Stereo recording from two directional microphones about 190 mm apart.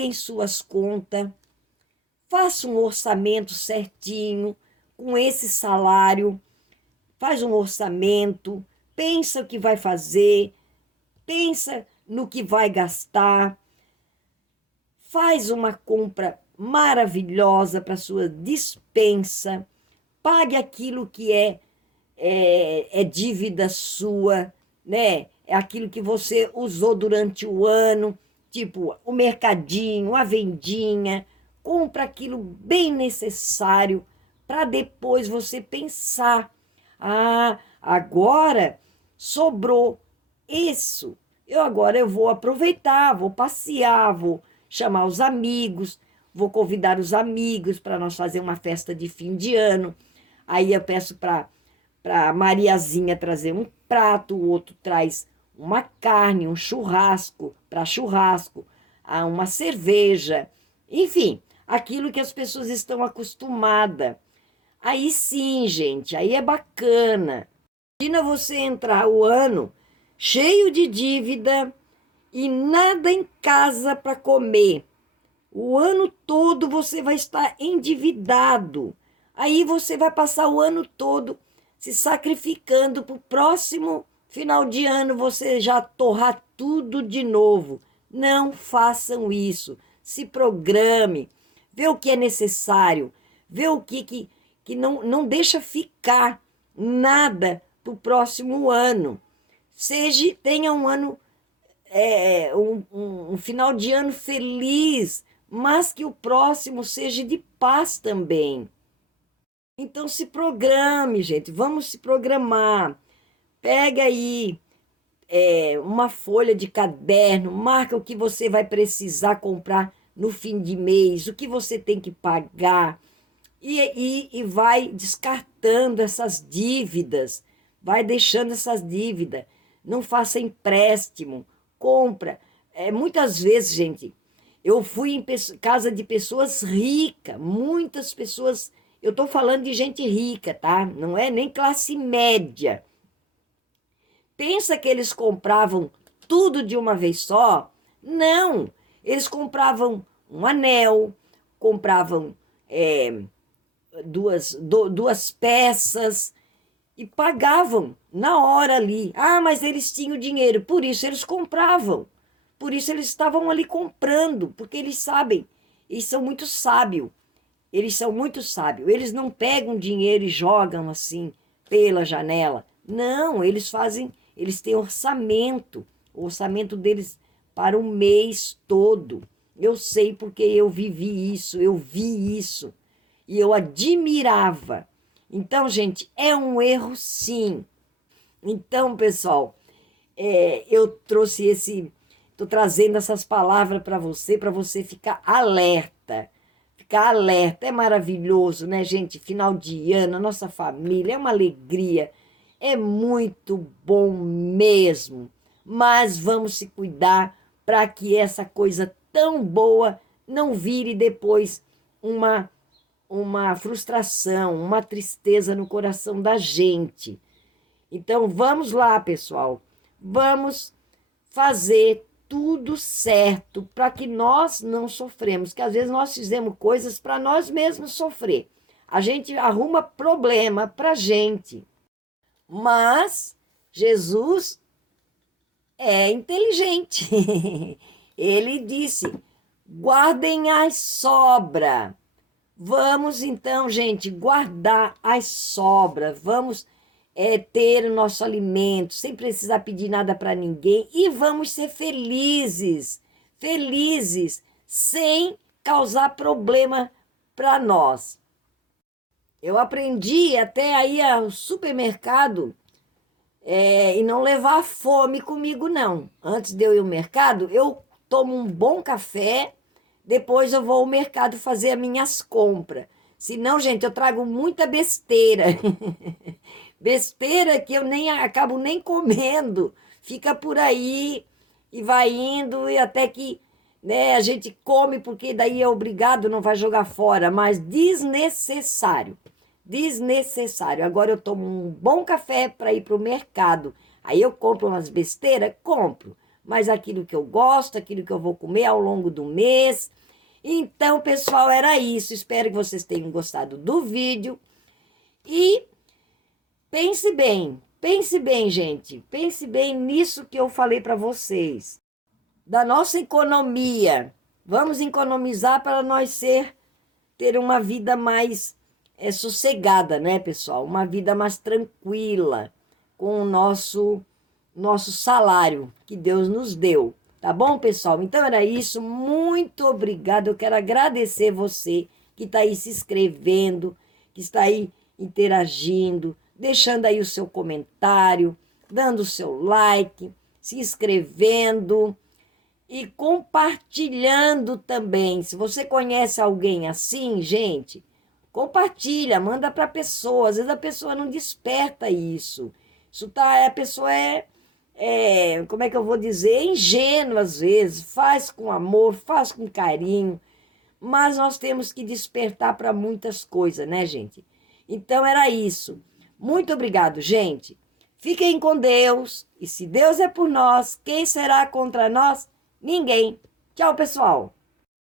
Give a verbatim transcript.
em suas contas, faça um orçamento certinho com esse salário, faz um orçamento, pensa o que vai fazer, pensa no que vai gastar, faz uma compra maravilhosa para sua despensa, pague aquilo que é, é, é dívida sua, né? É aquilo que você usou durante o ano, tipo o mercadinho, a vendinha, compra aquilo bem necessário para depois você pensar, ah, agora sobrou isso, eu agora eu vou aproveitar, vou passear, vou chamar os amigos, vou convidar os amigos para nós fazer uma festa de fim de ano. Aí eu peço para a Mariazinha trazer um prato, o outro traz uma carne, um churrasco, para churrasco, uma cerveja, enfim, aquilo que as pessoas estão acostumadas. Aí sim, gente, aí é bacana. Imagina você entrar o ano cheio de dívida e nada em casa para comer. O ano todo você vai estar endividado. Aí você vai passar o ano todo se sacrificando para o próximo final de ano você já torrar tudo de novo. Não façam isso. Se programe, vê o que é necessário, vê o que, que, que não, não deixa ficar nada para o próximo ano. Seja, tenha um ano, é, um, um, um final de ano feliz, mas que o próximo seja de paz também. Então se programe, gente, vamos se programar. Pega aí é, uma folha de caderno, marca o que você vai precisar comprar no fim de mês, o que você tem que pagar, e, e, e vai descartando essas dívidas, vai deixando essas dívidas, não faça empréstimo, compra. É, muitas vezes, gente, eu fui em casa de pessoas ricas, muitas pessoas, eu estou falando de gente rica, tá? Não é nem classe média. Pensa que eles compravam tudo de uma vez só? Não, eles compravam um anel, compravam é, duas, do, duas peças e pagavam na hora ali. Ah, mas eles tinham dinheiro, por isso eles compravam. Por isso eles estavam ali comprando, porque eles sabem, eles são muito sábios. Eles são muito sábios. Eles não pegam dinheiro e jogam assim pela janela. Não, eles fazem, eles têm orçamento. O orçamento deles para o mês todo. Eu sei porque eu vivi isso, eu vi isso. E eu admirava. Então, gente, é um erro sim. Então, pessoal, é, eu trouxe esse, estou trazendo essas palavras para você, para você ficar alerta, ficar alerta, é maravilhoso, né, gente? Final de ano, a nossa família, é uma alegria, é muito bom mesmo, mas vamos se cuidar para que essa coisa tão boa não vire depois uma, uma frustração, uma tristeza no coração da gente. Então, vamos lá, pessoal. Vamos fazer tudo certo para que nós não sofremos. Porque às vezes nós fizemos coisas para nós mesmos sofrer. A gente arruma problema para a gente. Mas Jesus é inteligente. Ele disse, guardem as sobras. Vamos então, gente, guardar as sobras. Vamos é, ter o nosso alimento, sem precisar pedir nada para ninguém. E vamos ser felizes, felizes, sem causar problema para nós. Eu aprendi até aí ao supermercado é, e não levar fome comigo, não. Antes de eu ir ao mercado, eu tomo um bom café, depois eu vou ao mercado fazer as minhas compras. Senão, gente, eu trago muita besteira. Besteira que eu nem acabo nem comendo. Fica por aí e vai indo e até que, né, a gente come porque daí é obrigado, não vai jogar fora, mas desnecessário. Desnecessário. Agora eu tomo um bom café para ir para o mercado. Aí eu compro umas besteiras? Compro. Mas aquilo que eu gosto, aquilo que eu vou comer ao longo do mês. Então, pessoal, era isso. Espero que vocês tenham gostado do vídeo. E pense bem, pense bem, gente. Pense bem nisso que eu falei para vocês. Da nossa economia. Vamos economizar para nós ser, ter uma vida mais é, sossegada, né, pessoal? Uma vida mais tranquila com o nosso... nosso salário que Deus nos deu, tá bom, pessoal? Então era isso, muito obrigada, eu quero agradecer você que está aí se inscrevendo, que está aí interagindo, deixando aí o seu comentário, dando o seu like, se inscrevendo e compartilhando também. Se você conhece alguém assim, gente, compartilha, manda para a pessoa, às vezes a pessoa não desperta isso, isso tá, a pessoa é É, como é que eu vou dizer, ingênuo às vezes, faz com amor, faz com carinho, mas nós temos que despertar para muitas coisas, né, gente? Então era isso. Muito obrigado, gente. Fiquem com Deus, e se Deus é por nós, quem será contra nós? Ninguém. Tchau, pessoal.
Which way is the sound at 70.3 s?
25° right (ahead or behind).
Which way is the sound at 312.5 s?
25° right (ahead or behind).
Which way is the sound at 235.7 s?
25° right (ahead or behind).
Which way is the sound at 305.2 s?
25° right (ahead or behind).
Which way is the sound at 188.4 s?
30° right (ahead or behind).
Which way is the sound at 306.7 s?
25° right (ahead or behind).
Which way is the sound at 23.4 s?
30° right (ahead or behind).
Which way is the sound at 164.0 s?
30° right (ahead or behind).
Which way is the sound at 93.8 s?
30° right (ahead or behind).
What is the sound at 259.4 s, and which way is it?
Speech, 25° right (ahead or behind).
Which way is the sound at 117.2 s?
30° right (ahead or behind).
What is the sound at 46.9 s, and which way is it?
A woman's voice, 30° right (ahead or behind).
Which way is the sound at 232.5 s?
25° right (ahead or behind).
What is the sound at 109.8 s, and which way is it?
A woman's voice, 25° right (ahead or behind).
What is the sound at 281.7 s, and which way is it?
Speech, 25° right (ahead or behind).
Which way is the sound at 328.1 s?
30° right (ahead or behind).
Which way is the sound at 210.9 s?
25° right (ahead or behind).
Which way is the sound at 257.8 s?
25° right (ahead or behind).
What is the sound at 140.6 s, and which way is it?
Speech, 25° right (ahead or behind).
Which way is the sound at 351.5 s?
25° right (ahead or behind).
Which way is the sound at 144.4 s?
25° right (ahead or behind).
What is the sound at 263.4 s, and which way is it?
Speech, 25° right (ahead or behind).